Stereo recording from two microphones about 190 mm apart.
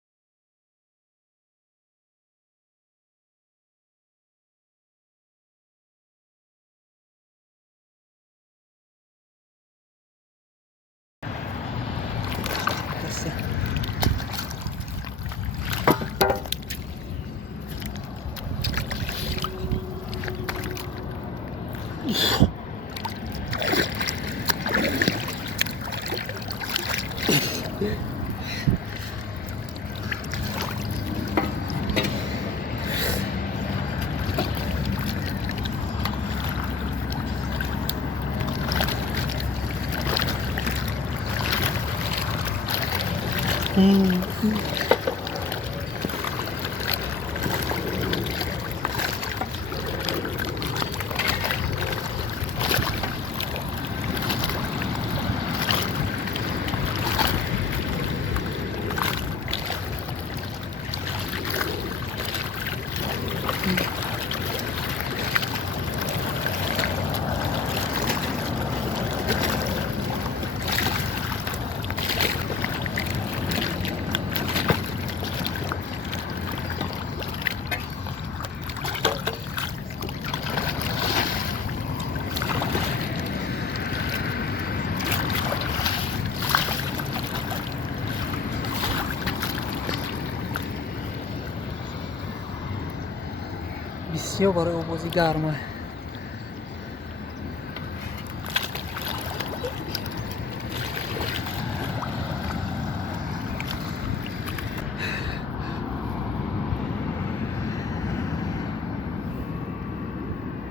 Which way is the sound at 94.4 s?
15° right (ahead or behind).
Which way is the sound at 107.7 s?
15° left (ahead or behind).